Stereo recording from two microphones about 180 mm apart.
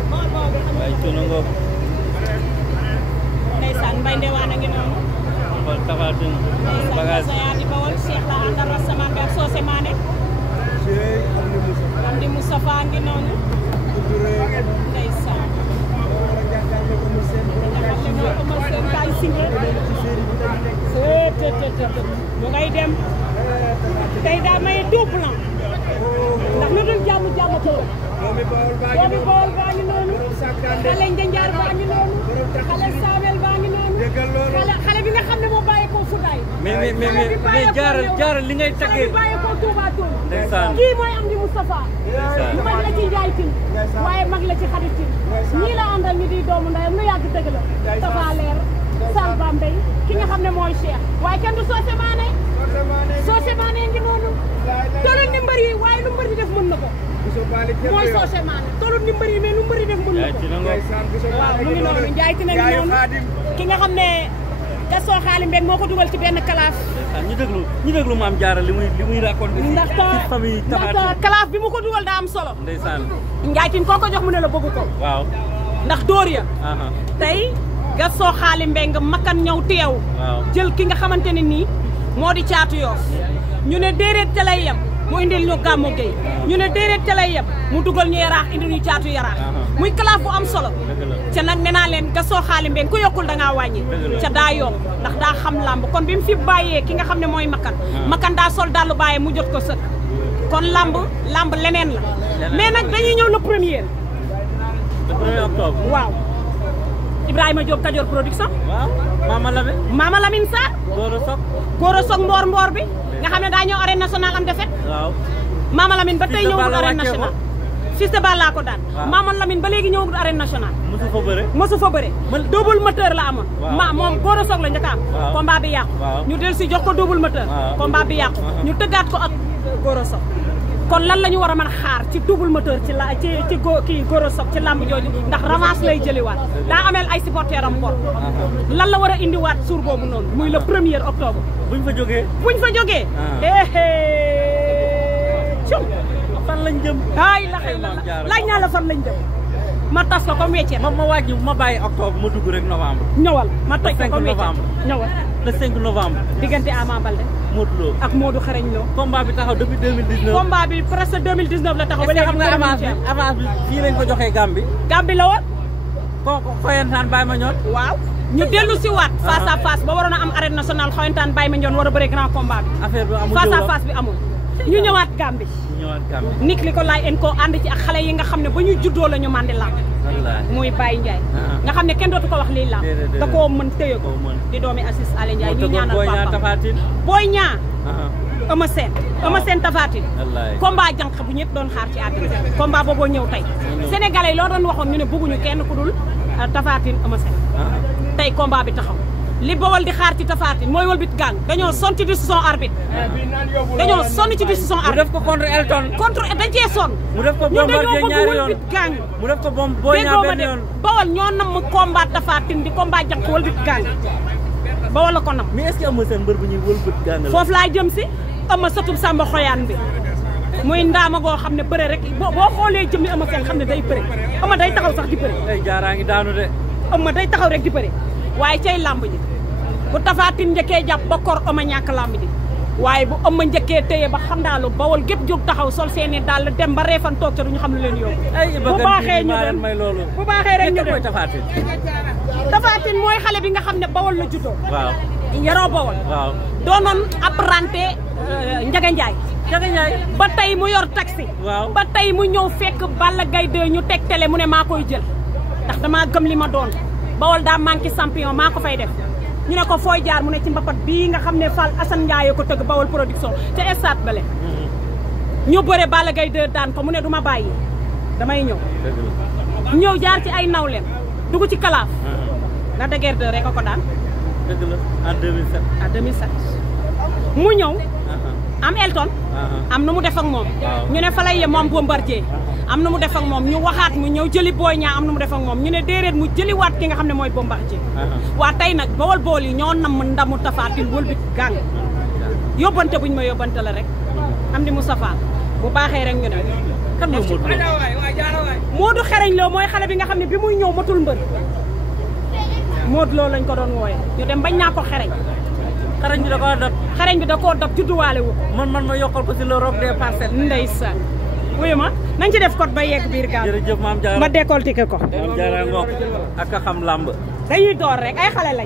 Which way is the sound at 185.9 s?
5° right (ahead or behind).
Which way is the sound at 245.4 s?
10° left (ahead or behind).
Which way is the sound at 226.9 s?
5° left (ahead or behind).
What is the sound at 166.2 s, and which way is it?
Speech, 10° right (ahead or behind).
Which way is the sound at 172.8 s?
10° right (ahead or behind).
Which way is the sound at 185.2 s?
5° left (ahead or behind).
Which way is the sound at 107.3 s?
10° left (ahead or behind).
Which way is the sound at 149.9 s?
10° left (ahead or behind).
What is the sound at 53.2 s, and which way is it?
Speech, 60° left (ahead or behind).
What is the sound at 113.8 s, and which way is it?
A man's voice, 5° left (ahead or behind).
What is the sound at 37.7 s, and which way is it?
Speech, 5° left (ahead or behind).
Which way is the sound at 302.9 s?
10° left (ahead or behind).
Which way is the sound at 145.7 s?
10° left (ahead or behind).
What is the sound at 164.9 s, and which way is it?
Speech, 5° left (ahead or behind).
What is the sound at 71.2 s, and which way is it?
A man's voice, centre (ahead or behind).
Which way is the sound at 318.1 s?
10° left (ahead or behind).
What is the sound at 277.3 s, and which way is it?
Speech, 10° left (ahead or behind).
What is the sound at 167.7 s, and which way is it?
Speech, centre (ahead or behind).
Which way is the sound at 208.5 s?
5° left (ahead or behind).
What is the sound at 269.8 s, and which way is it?
Speech, 10° left (ahead or behind).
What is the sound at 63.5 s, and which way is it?
Speech, 40° left (ahead or behind).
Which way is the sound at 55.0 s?
65° left (ahead or behind).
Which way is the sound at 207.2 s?
10° right (ahead or behind).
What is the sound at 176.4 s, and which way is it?
Speech, 5° left (ahead or behind).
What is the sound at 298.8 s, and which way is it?
Speech, centre (ahead or behind).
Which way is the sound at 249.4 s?
10° right (ahead or behind).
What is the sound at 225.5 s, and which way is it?
Speech, 10° right (ahead or behind).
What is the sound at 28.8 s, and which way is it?
Speech, 55° left (ahead or behind).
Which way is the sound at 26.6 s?
55° left (ahead or behind).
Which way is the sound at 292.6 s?
Centre (ahead or behind).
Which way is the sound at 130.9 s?
10° left (ahead or behind).